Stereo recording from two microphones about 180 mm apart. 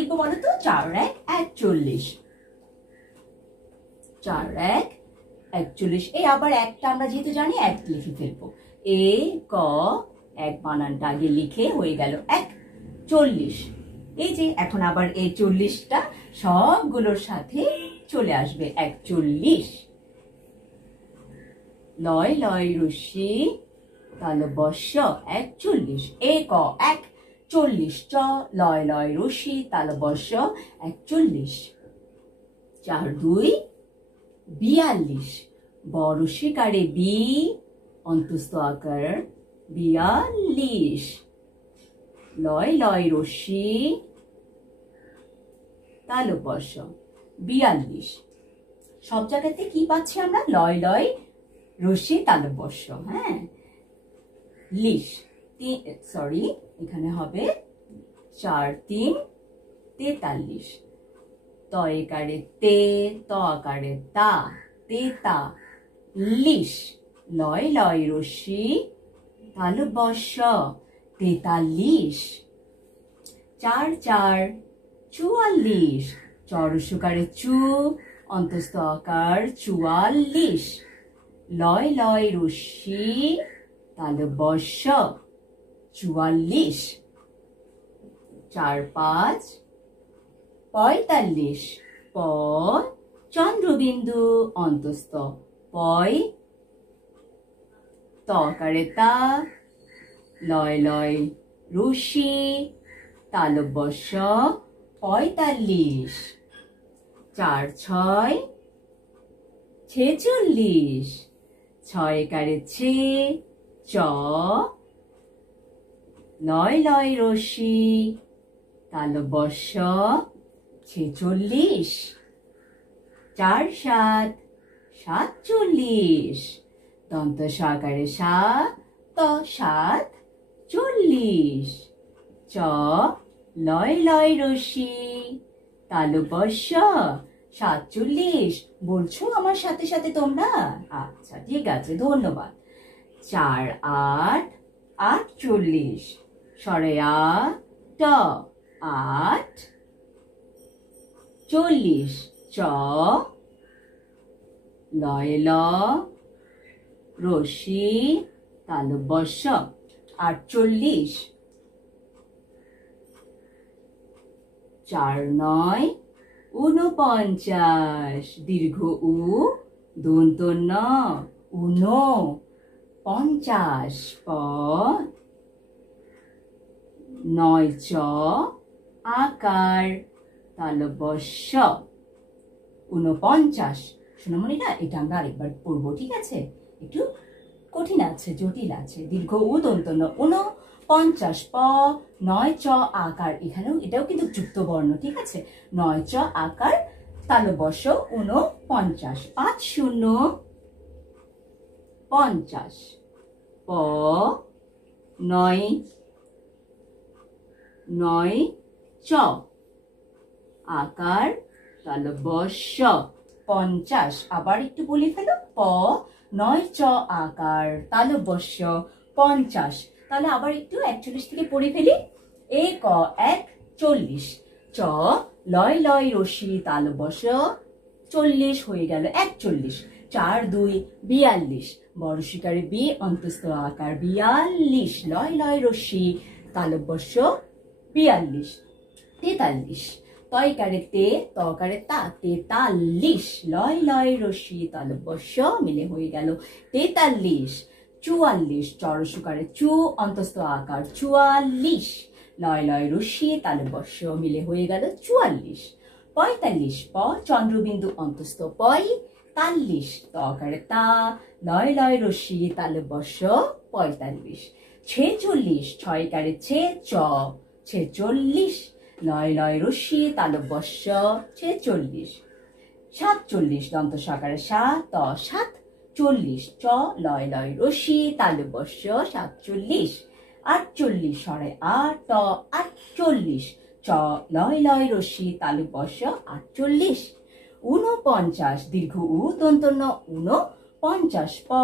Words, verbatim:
বলো তো চার এক একচল্লিশ, চার এক একচল্লিশ। এই আবার একটা আমরা যেহেতু জানি এক লিখে ফেলবো, এ ক এক বানানটা আগে লিখে হয়ে গেল এক চল্লিশ। এই যে এখন আবার এই চল্লিশটা সবগুলোর সাথে চলে আসবে একচল্লিশ। লয় লয় রশ্মি তাহলে বর্ষ একচল্লিশ, এ ক এক চল্লিশ, চ লয় লয় রশ্মি তাহলে বর্ষ একচল্লিশ। চার দুই বিয়াল্লিশ, বরশিকারে বি অন্তস্থ আকার বিয়াল্লিশ, লয় লয় রশ্মি তাহলে বর্ষ বিয়াল্লিশ। সব জায়গাতে কি পাচ্ছি আমরা? লয় লয় রশ্মি তাহলে বর্ষ, হ্যাঁ লিশ। সরি এখানে হবে চার তিন তেতাল্লিশ, ত একারে তে ত আকারে তা তেতা লিশ, লয় লয় রশ্মি তাহলে বর্ষ তেতাল্লিশ। চার চার চুয়াল্লিশ, চরসুকারে চু অন্তস্থ আকার চুয়াল্লিশ, লয় লয় রশ্মি তাহলে বর্ষ চুয়াল্লিশ। চার পাঁচ পঁয়তাল্লিশ, প চন্দ্রবিন্দু অন্তস্থ পয় ত আকারে তা লয় লয় রশ্মি তাহলে বর্ষ পঁয়তাল্লিশ। চার ছয় ছেচল্লিশ, ছয় একারে ছে চ লয় লয় রশ্মি তাহলে বর্ষ ছেচল্লিশ। চার সাত সাতচল্লিশ, দন্ত সাকারে সা ত সাত চল্লিশ, চ লয় লয় রশ্মি তাহলে বর্ষ সাতচল্লিশ। বলছো আমার সাথে সাথে তোমরা? আচ্ছা ঠিক আছে, ধন্যবাদ। চার আট আটচল্লিশ, সরে আ ট আট চল্লিশ, চ লয় ল রশ্মি তাহলে বর্ষ আটচল্লিশ। চার নয় ঊনপঞ্চাশ, দীর্ঘ উ দন্ত ন ঊন পঞ্চাশ, প নয় চ আকার তাহলে বর্ষ ঊনপঞ্চাশ। সোনামণিরা এটা আমরা আরেকবার পড়বো, ঠিক আছে? একটু কঠিন আছে, জটিল আছে। দীর্ঘ উ দন্ত ন ঊন পঞ্চাশ, প নয় চ আকার, এখানেও এটাও কিন্তু যুক্ত বর্ণ, ঠিক আছে? নয় চ আকার তাহলে বর্ষ ঊনপঞ্চাশ। পাঁচ শূন্য পঞ্চাশ, প নয় নয় চ আকার তাহলে বর্ষ পঞ্চাশ। আবার একটু বলে ফেলো, প নয় চ আকার তাহলে বর্ষ পঞ্চাশ। তাহলে আবার একটু একচল্লিশ থেকে পড়ে ফেলি। এ ক এক চল্লিশ, চ লয় লয় রশ্মি তাহলে বর্ষ চল্লিশ হয়ে গেল একচল্লিশ। চার দুই বিয়াল্লিশ, বর্ষিকারে বি অন্তস্থ আকার বিয়াল্লিশ, লয় লয় রশ্মি তাহলে বর্ষ বিয়াল্লিশ। তেতাল্লিশ, তয়কারে তে তকারে তা তেতাল্লিশ, লয় লয় রশ্মি তাহলে বর্ষ মিলে হয়ে গেল তেতাল্লিশ। চুয়াল্লিশ, চরসুকারে চু অন্তস্থ আকার চুয়াল্লিশ, লয় লয় রশ্মি তাহলে বর্ষ মিলে হয়ে গেল চুয়াল্লিশ। পঁয়তাল্লিশ, প চন্দ্রবিন্দু অন্তস্থ পঁয়তাল্লিশ, তকারে তা লয় লয় রশ্মি তাহলে বর্ষ পঁয়তাল্লিশ। ছেচল্লিশ, ছয়কারে ছে চ ছেচল্লিশ, লয় লয় রশ্মি তাহলে বর্ষ ছেচল্লিশ। সাতচল্লিশ, দন্ত সাকারে সা ত সাত চল্লিশ, চ লয় লয় রশ্মি তাহলে বর্ষ সাতচল্লিশ। আটচল্লিশ, সরে আ ট আটচল্লিশ, চ লয় লয় রশ্মি তাহলে বর্ষ আটচল্লিশ। ঊনপঞ্চাশ, দীর্ঘ উ দন্ত ন ঊন পঞ্চাশ, প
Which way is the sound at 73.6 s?
15° left (ahead or behind).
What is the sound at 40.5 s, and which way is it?
A woman's voice, 10° left (ahead or behind).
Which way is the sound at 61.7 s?
15° left (ahead or behind).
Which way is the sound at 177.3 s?
5° left (ahead or behind).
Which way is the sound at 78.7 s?
10° left (ahead or behind).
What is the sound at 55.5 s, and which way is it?
Speech, 15° left (ahead or behind).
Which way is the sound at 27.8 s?
15° left (ahead or behind).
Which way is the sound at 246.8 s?
20° left (ahead or behind).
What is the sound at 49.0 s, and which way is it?
Speech, 15° left (ahead or behind).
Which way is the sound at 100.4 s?
10° left (ahead or behind).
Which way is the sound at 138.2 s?
20° left (ahead or behind).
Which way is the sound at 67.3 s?
10° left (ahead or behind).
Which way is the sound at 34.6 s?
20° left (ahead or behind).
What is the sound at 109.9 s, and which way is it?
A woman's voice, 15° left (ahead or behind).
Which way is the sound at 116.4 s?
10° left (ahead or behind).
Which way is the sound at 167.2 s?
5° left (ahead or behind).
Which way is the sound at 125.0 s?
10° left (ahead or behind).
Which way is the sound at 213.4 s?
15° left (ahead or behind).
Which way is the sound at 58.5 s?
15° left (ahead or behind).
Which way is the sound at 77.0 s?
10° left (ahead or behind).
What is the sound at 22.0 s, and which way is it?
Speech, 10° left (ahead or behind).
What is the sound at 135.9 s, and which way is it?
Speech, 5° left (ahead or behind).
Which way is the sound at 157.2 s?
5° left (ahead or behind).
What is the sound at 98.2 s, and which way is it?
A woman's voice, 10° left (ahead or behind).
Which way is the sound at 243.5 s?
15° left (ahead or behind).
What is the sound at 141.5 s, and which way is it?
Speech, 15° left (ahead or behind).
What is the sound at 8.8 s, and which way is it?
Speech, 10° left (ahead or behind).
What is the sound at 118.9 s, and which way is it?
A woman's voice, 10° left (ahead or behind).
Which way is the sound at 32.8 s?
20° left (ahead or behind).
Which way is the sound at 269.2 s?
15° left (ahead or behind).